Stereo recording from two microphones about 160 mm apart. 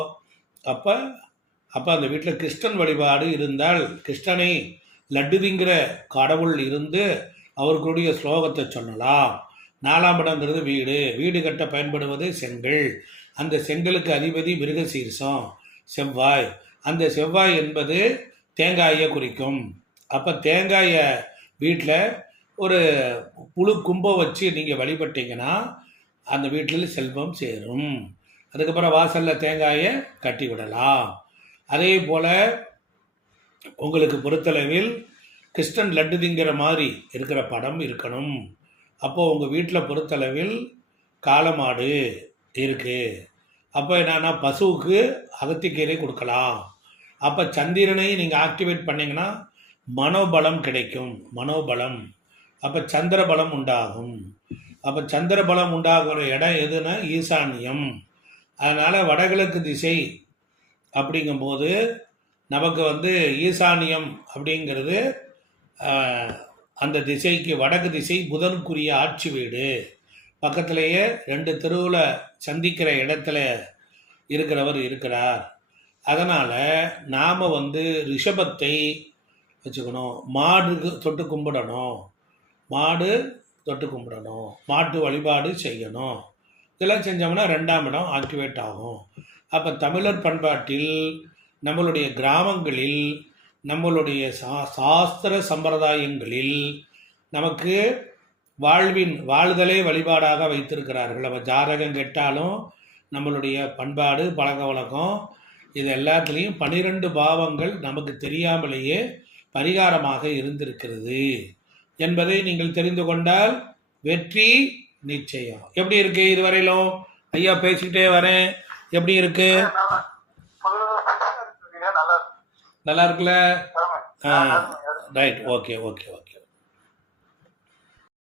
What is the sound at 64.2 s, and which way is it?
Speech, 45° right (ahead or behind).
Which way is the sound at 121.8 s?
15° left (ahead or behind).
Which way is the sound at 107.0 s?
50° right (ahead or behind).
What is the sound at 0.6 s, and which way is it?
Speech, 45° right (ahead or behind).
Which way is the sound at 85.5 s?
45° right (ahead or behind).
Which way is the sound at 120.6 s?
15° left (ahead or behind).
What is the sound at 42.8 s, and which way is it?
A man's voice, 50° right (ahead or behind).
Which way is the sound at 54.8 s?
50° right (ahead or behind).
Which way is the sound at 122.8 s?
40° right (ahead or behind).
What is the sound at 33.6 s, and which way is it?
Speech, 50° right (ahead or behind).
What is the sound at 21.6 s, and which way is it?
Speech, 45° right (ahead or behind).